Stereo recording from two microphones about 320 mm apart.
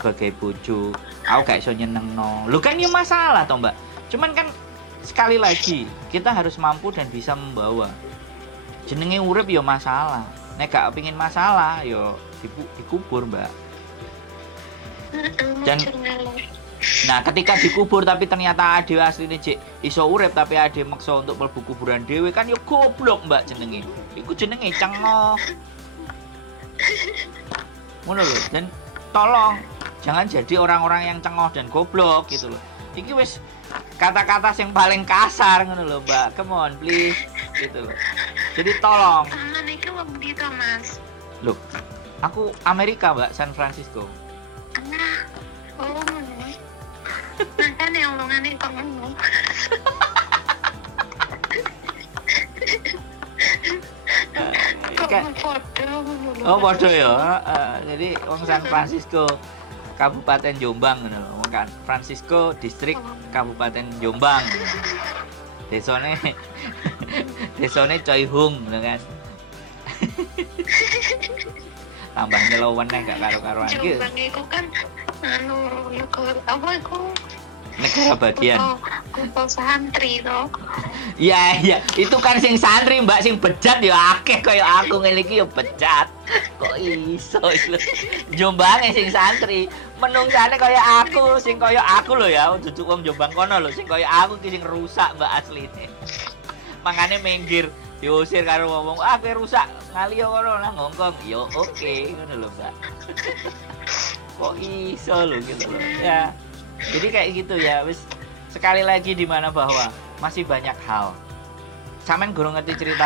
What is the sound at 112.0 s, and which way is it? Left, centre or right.
Speech, right.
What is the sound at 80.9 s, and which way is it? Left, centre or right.
Speech, right.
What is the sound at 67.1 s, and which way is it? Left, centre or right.
Chuckle, right.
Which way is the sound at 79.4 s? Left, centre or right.
Left.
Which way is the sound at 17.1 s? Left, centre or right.
Right.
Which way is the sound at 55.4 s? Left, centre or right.
Left.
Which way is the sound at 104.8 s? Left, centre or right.
Right.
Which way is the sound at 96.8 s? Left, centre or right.
Right.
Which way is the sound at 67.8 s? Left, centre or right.
Right.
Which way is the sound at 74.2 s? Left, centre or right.
Left.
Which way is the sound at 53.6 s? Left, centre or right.
Left.